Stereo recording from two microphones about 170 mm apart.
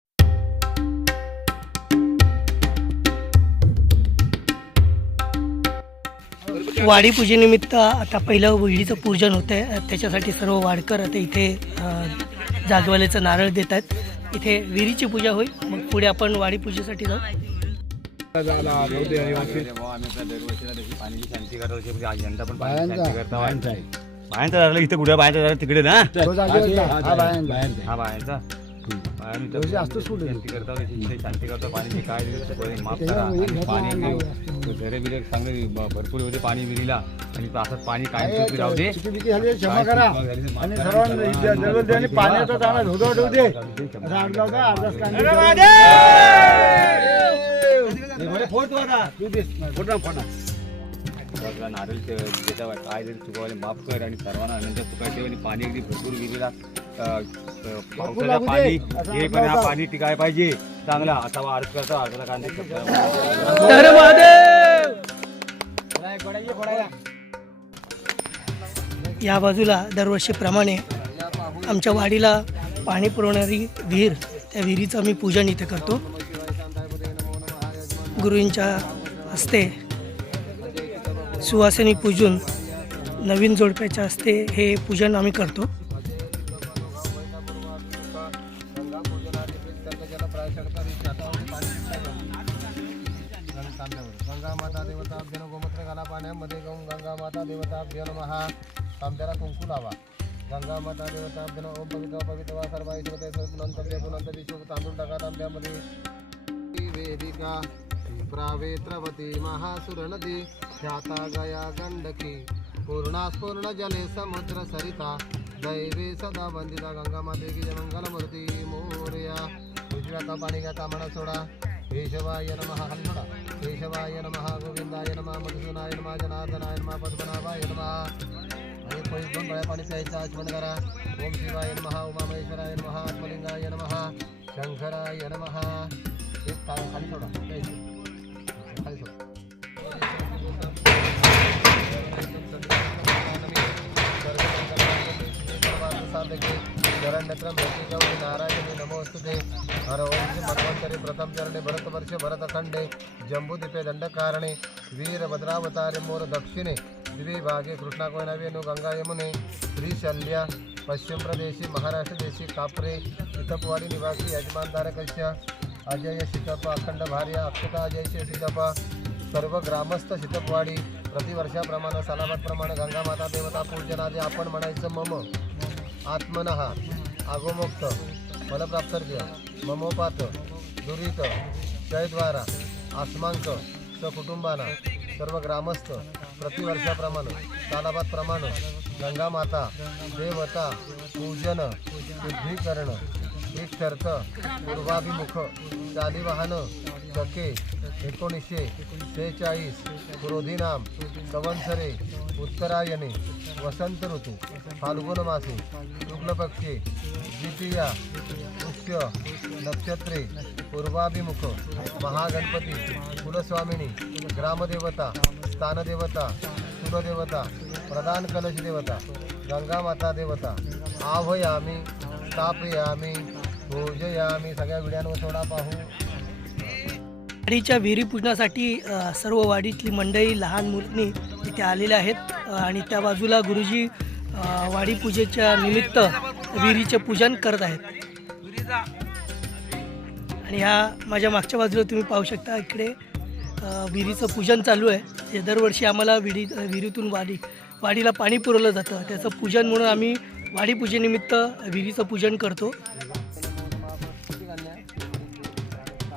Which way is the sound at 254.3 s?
Centre (ahead or behind).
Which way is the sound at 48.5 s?
50° right (ahead or behind).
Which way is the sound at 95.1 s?
Centre (ahead or behind).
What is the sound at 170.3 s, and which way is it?
Speech, centre (ahead or behind).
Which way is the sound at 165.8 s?
Centre (ahead or behind).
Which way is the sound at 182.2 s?
20° right (ahead or behind).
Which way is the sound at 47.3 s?
25° left (ahead or behind).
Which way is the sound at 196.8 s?
Centre (ahead or behind).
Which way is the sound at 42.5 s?
10° right (ahead or behind).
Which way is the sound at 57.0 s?
Centre (ahead or behind).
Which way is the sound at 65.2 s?
60° right (ahead or behind).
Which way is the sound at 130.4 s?
Centre (ahead or behind).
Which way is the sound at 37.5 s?
10° right (ahead or behind).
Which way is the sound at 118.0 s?
Centre (ahead or behind).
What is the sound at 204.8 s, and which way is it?
Speech, 15° right (ahead or behind).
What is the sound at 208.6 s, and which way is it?
Music, centre (ahead or behind).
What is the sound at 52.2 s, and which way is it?
Speech, 15° left (ahead or behind).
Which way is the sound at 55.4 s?
90° right.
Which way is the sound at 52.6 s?
Centre (ahead or behind).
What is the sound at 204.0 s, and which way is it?
Speech, centre (ahead or behind).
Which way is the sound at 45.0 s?
55° right (ahead or behind).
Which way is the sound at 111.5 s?
20° right (ahead or behind).